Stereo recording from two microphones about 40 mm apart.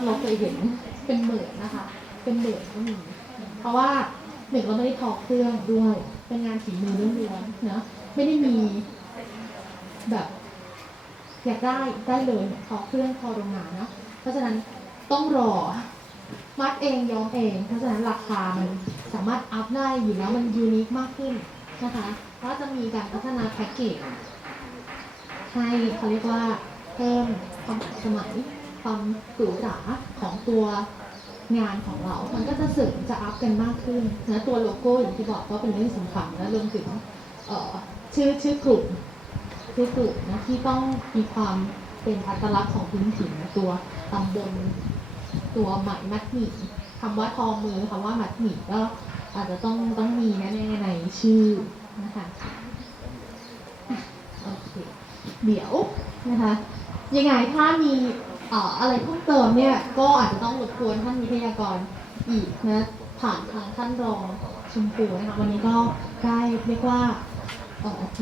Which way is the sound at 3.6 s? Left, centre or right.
Centre.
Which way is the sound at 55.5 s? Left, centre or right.
Centre.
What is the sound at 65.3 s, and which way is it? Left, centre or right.
A child's voice, centre.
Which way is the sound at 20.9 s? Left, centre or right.
Right.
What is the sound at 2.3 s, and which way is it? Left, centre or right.
Speech, centre.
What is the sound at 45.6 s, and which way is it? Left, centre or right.
A woman's voice, centre.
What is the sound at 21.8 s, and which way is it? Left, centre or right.
A woman's voice, centre.